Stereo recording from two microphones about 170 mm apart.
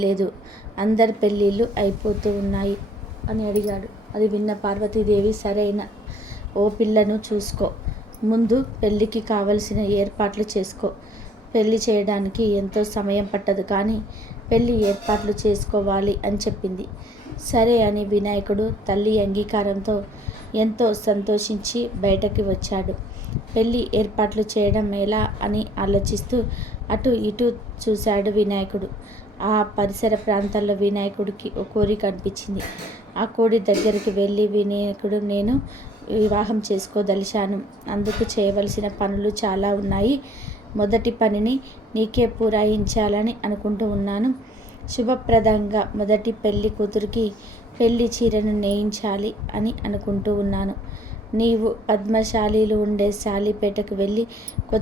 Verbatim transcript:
లేదు, అందరి పెళ్ళిళ్ళు అయిపోతూ ఉన్నాయి అని అడిగాడు. అది విన్న పార్వతీదేవి, సరైన ఓ పిల్లను చూసుకో, ముందు పెళ్ళికి కావలసిన ఏర్పాట్లు చేసుకో. పెళ్ళి చేయడానికి ఎంతో సమయం పట్టదు, కానీ పెళ్ళి ఏర్పాట్లు చేసుకోవాలి అని చెప్పింది. సరే అని వినాయకుడు తల్లి అంగీకారంతో ఎంతో సంతోషించి బయటకి వచ్చాడు. పెళ్ళి ఏర్పాట్లు చేయడం ఎలా అని ఆలోచిస్తూ అటు ఇటు చూశాడు వినాయకుడు. ఆ పరిసర ప్రాంతాల్లో వినాయకుడికి ఓ కోడి కనిపించింది. ఆ కోడి దగ్గరికి వెళ్ళి, వినాయకుడు, నేను వివాహం చేసుకోదలిచాను, అందుకు చేయవలసిన పనులు చాలా ఉన్నాయి. మొదటి పనిని నీకే పూరాయించాలని అనుకుంటూ ఉన్నాను. శుభప్రదంగా మొదటి పెళ్లి కూతురికి పెళ్లి చీరను నేయించాలి అని అనుకుంటూ ఉన్నాను. నీవు పద్మశాలిలు ఉండే శాలిపేటకు వెళ్ళి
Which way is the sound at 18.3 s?
20° right (ahead or behind).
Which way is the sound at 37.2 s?
20° right (ahead or behind).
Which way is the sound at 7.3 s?
60° right (ahead or behind).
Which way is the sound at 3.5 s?
70° right (ahead or behind).